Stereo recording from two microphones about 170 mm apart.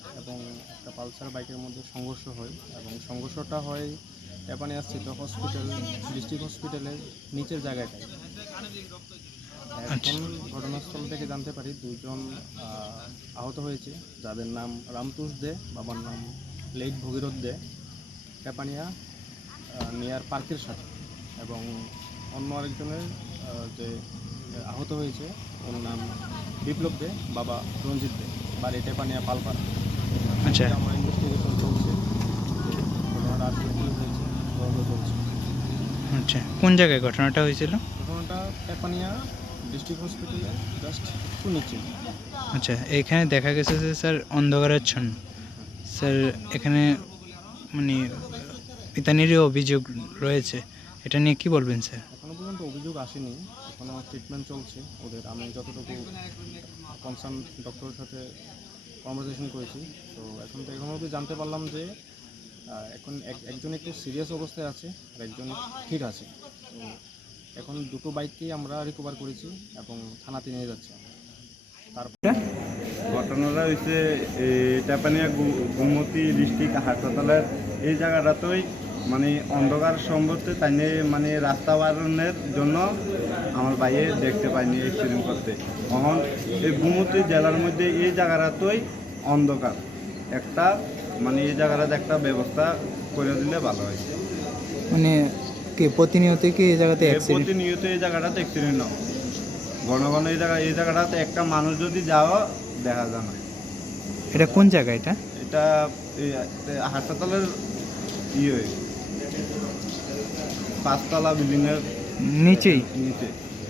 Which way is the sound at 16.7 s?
25° right (ahead or behind).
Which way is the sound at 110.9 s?
10° right (ahead or behind).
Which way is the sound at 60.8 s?
20° right (ahead or behind).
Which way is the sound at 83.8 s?
15° right (ahead or behind).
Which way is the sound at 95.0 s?
20° right (ahead or behind).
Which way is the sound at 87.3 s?
15° right (ahead or behind).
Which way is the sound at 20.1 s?
25° right (ahead or behind).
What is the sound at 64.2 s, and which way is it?
Cricket, 25° right (ahead or behind).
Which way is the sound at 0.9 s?
20° right (ahead or behind).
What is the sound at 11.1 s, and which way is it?
Speech, 15° right (ahead or behind).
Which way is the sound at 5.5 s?
15° left (ahead or behind).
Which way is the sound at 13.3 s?
20° right (ahead or behind).